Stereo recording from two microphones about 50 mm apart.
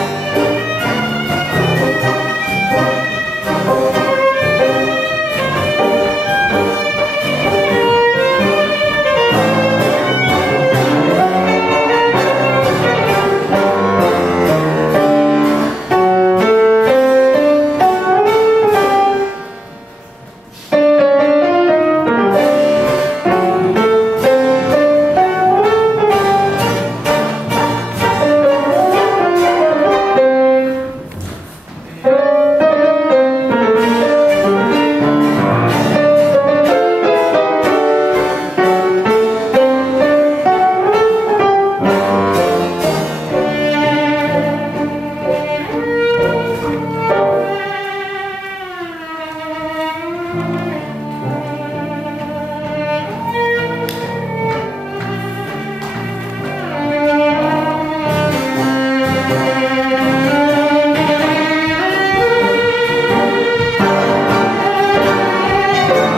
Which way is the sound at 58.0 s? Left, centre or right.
Centre.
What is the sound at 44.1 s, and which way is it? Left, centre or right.
Music, centre.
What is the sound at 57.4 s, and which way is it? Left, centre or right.
Music, centre.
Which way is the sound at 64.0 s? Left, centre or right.
Centre.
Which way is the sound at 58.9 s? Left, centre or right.
Centre.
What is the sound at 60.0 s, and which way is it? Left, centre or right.
Music, centre.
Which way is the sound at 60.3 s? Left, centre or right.
Centre.